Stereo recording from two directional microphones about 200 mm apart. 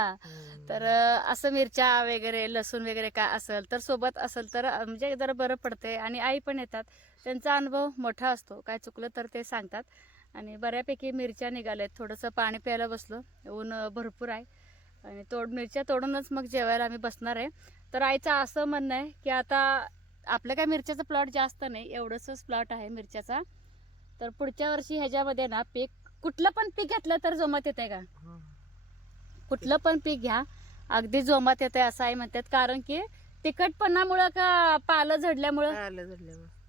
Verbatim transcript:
तर असं मिरच्या वगैरे लसूण वगैरे काय असेल तर सोबत असेल तर म्हणजे जरा बरं पडते. आणि आई पण येतात, त्यांचा अनुभव मोठा असतो, काय चुकलं तर ते सांगतात. आणि बऱ्यापैकी मिरच्या निघाल्यात. थोडंसं पाणी प्यायला बसलो, ऊन भरपूर आहे आणि तोड मिरच्या तोडूनच मग जेवायला आम्ही बसणार आहे. तर आईचं असं म्हणणं आहे की आता आपलं काय मिरच्याचं प्लॉट जास्त नाही, एवढंच प्लॉट आहे मिरच्याचा. तर पुढच्या वर्षी ह्याच्यामध्ये ना पीक कुठलं पण पीक घेतलं तर जोमात येते का? कुठलं पण पीक घ्या अगदी जोमात येते असं आई म्हणतात. कारण की तिखटपणामुळं का पालं झडल्यामुळं?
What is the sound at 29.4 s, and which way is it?
Speech, 15° right (ahead or behind).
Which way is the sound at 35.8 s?
5° left (ahead or behind).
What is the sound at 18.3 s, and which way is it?
Speech, 5° right (ahead or behind).